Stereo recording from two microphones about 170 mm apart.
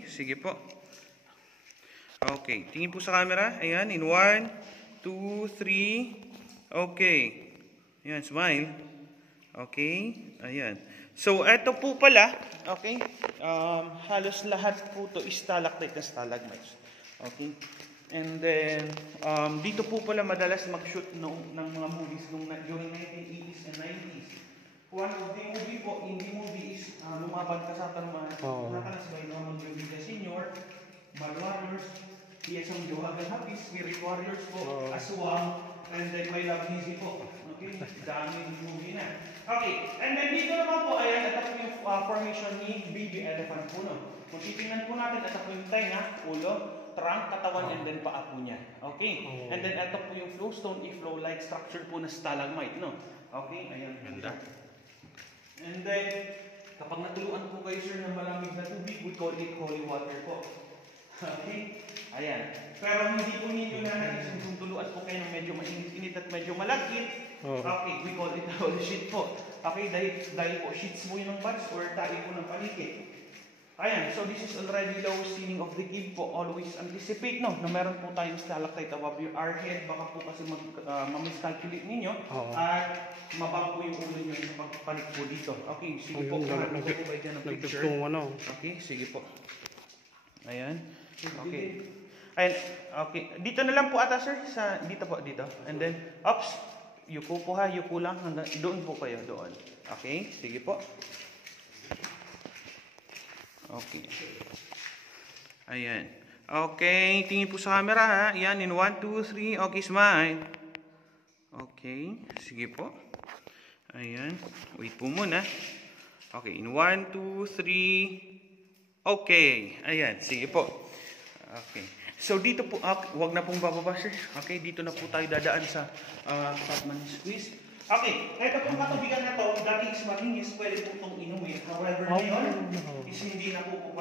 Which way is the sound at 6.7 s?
10° left (ahead or behind).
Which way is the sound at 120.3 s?
Centre (ahead or behind).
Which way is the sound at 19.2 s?
5° left (ahead or behind).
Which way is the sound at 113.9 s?
5° left (ahead or behind).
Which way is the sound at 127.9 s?
35° right (ahead or behind).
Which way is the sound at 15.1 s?
30° right (ahead or behind).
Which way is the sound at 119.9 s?
10° left (ahead or behind).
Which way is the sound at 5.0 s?
5° left (ahead or behind).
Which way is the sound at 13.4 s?
45° right (ahead or behind).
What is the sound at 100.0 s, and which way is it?
Speech, 10° right (ahead or behind).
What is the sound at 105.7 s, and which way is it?
A man's voice, centre (ahead or behind).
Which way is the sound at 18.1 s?
10° right (ahead or behind).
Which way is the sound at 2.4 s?
Centre (ahead or behind).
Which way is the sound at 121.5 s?
10° right (ahead or behind).